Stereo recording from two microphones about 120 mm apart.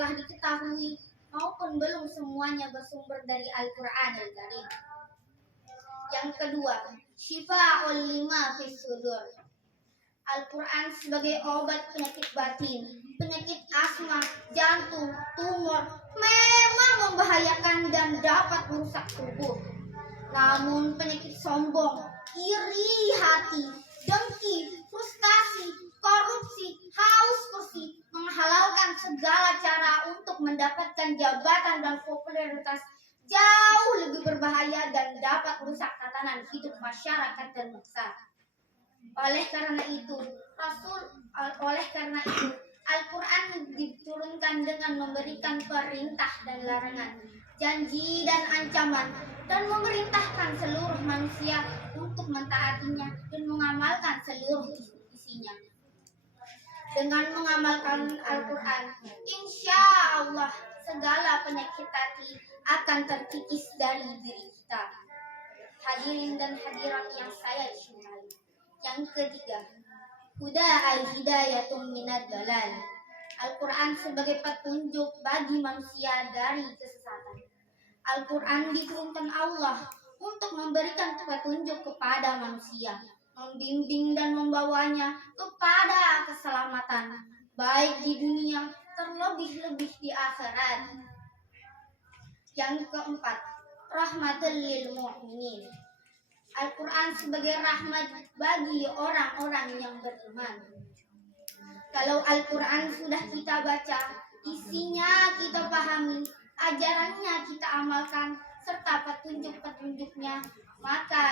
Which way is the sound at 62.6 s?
15° right (ahead or behind).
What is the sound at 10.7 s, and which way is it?
A child's voice, 20° right (ahead or behind).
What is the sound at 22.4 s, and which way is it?
Child singing, 20° right (ahead or behind).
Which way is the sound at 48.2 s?
20° right (ahead or behind).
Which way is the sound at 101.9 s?
15° right (ahead or behind).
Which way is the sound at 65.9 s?
15° right (ahead or behind).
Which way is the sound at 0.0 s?
15° right (ahead or behind).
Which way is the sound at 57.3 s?
15° right (ahead or behind).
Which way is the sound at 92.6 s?
20° right (ahead or behind).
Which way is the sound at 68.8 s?
15° right (ahead or behind).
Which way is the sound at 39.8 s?
20° right (ahead or behind).